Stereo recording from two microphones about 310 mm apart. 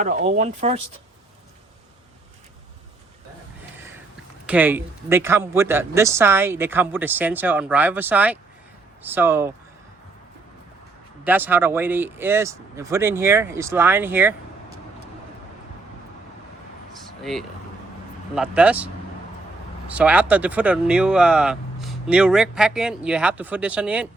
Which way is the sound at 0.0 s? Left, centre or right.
Right.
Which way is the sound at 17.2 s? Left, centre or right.
Centre.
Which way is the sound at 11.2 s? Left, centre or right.
Centre.